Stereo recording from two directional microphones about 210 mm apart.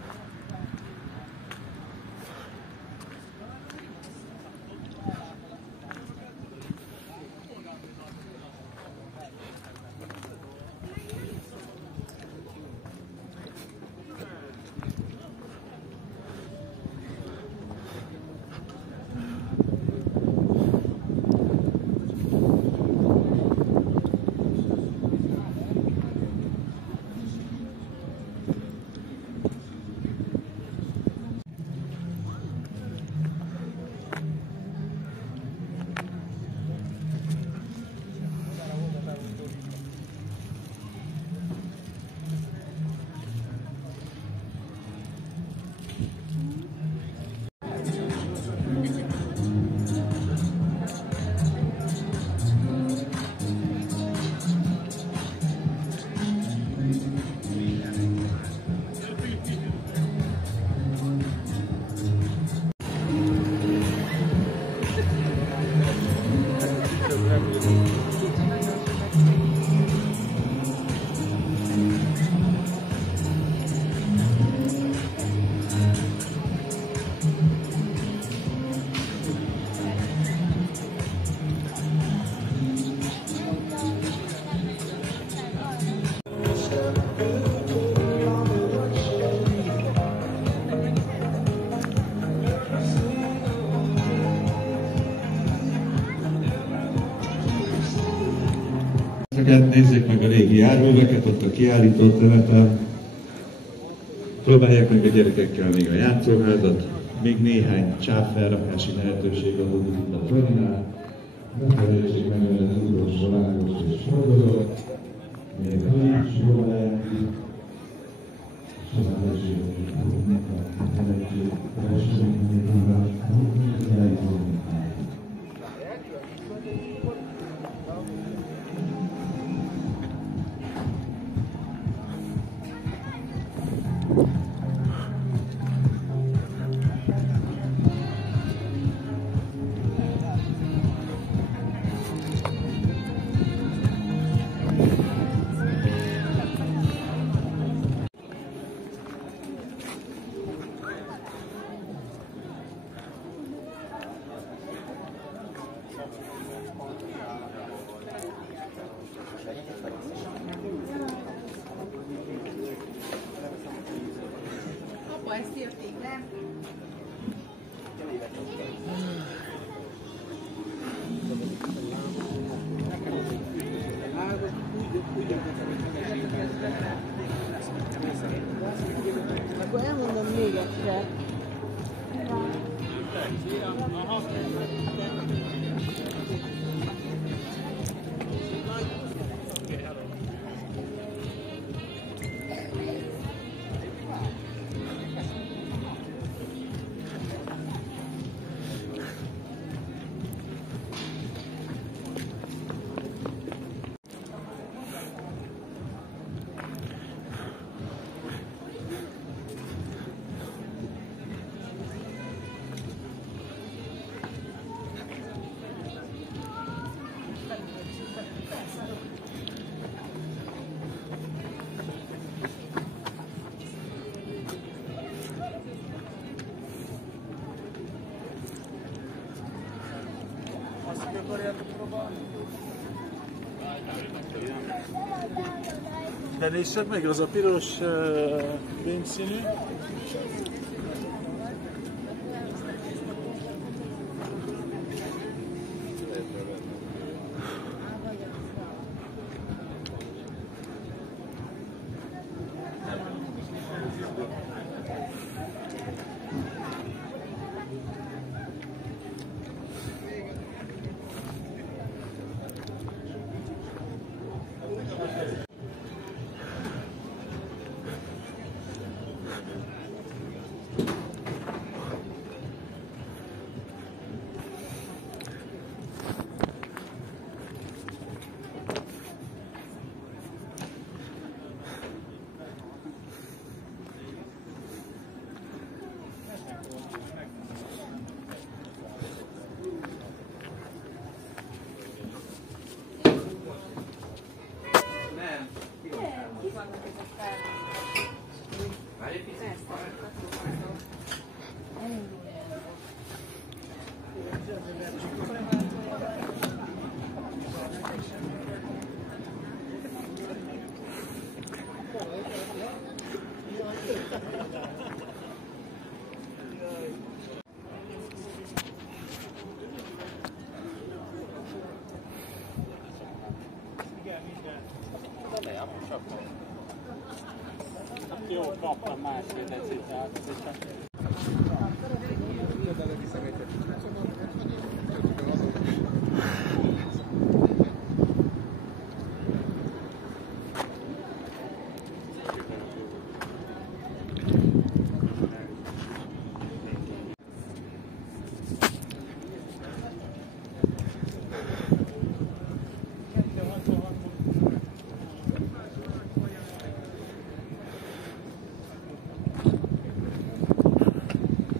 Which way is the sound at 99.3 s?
45° left (ahead or behind).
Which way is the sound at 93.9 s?
25° left (ahead or behind).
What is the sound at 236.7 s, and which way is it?
A man's voice, 55° right (ahead or behind).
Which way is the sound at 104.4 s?
45° left (ahead or behind).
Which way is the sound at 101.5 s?
45° left (ahead or behind).